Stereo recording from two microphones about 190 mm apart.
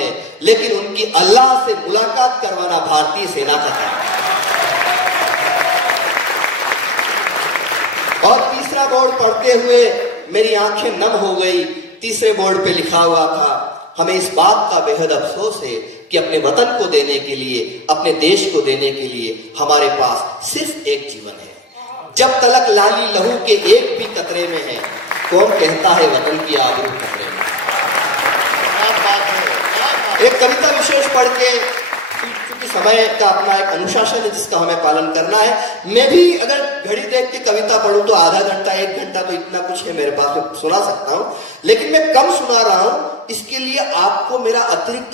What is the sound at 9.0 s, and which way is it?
A man's voice, 35° right (ahead or behind).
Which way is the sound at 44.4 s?
40° right (ahead or behind).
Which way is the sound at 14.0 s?
35° right (ahead or behind).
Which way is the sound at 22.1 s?
40° right (ahead or behind).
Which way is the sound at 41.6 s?
40° right (ahead or behind).